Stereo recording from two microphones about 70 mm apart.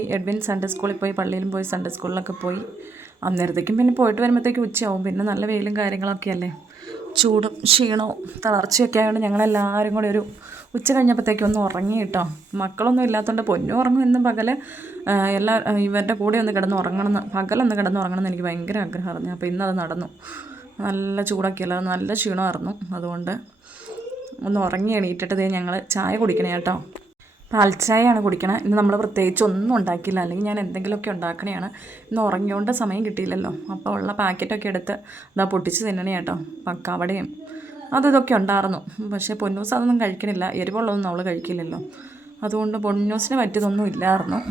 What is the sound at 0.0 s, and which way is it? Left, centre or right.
Speech, right.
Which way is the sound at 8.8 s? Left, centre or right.
Right.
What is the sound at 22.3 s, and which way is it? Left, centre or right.
Speech, right.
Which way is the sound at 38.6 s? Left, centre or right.
Right.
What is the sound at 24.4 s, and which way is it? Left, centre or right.
A woman's voice, right.